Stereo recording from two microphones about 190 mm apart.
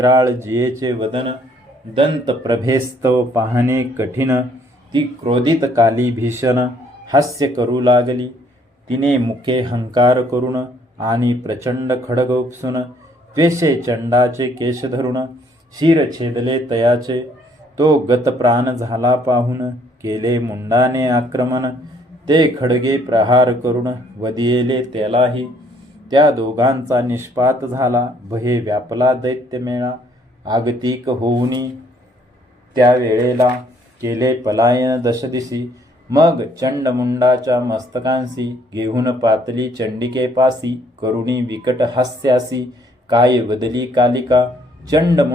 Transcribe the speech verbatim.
कराळ जियेचे वदन दंत प्रभेस्तव पाहणे कठीण। ती क्रोधित काली भीषण हास्य करू लागली। तिने मुखे हंकार करून आणि प्रचंड खडग उपसून त्वेषे चंडाचे केश धरून शिर छेदले तयाचे। तो गत प्राण झाला पाहून केले मुंडाने आक्रमण। ते खडगे प्रहार करून वदियेले त्यालाही। त्या दोघांचा निष्पात झाला भये व्यापला दैत्यमेळा। आगतिक होऊनी त्या वेळेला केले पलायन दशदिशी। मग चंडमुंडाच्या मस्तकांसी घेऊन पातली चंडिके पासी। करुणी विकट हास्यासी काय वदली कालिका। चंड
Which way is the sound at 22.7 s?
20° right (ahead or behind).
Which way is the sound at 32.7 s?
20° right (ahead or behind).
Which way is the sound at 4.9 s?
25° right (ahead or behind).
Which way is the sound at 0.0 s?
20° right (ahead or behind).